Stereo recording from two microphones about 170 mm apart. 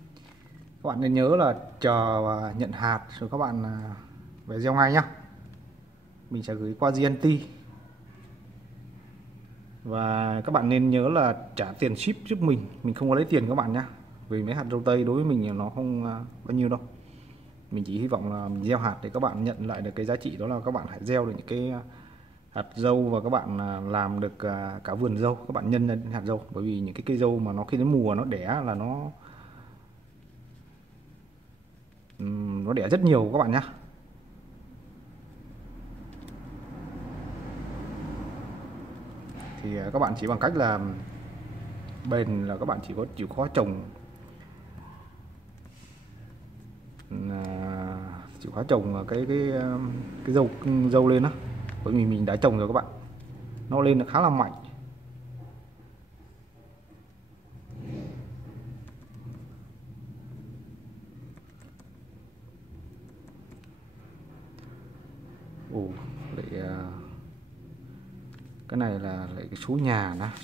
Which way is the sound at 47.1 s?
35° right (ahead or behind).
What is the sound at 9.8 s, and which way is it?
Speech, 35° right (ahead or behind).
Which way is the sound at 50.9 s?
30° right (ahead or behind).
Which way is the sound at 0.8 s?
25° right (ahead or behind).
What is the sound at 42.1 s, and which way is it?
Speech, 25° right (ahead or behind).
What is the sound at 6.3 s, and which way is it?
Speech, 25° right (ahead or behind).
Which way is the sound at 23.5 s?
30° right (ahead or behind).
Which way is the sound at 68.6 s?
30° right (ahead or behind).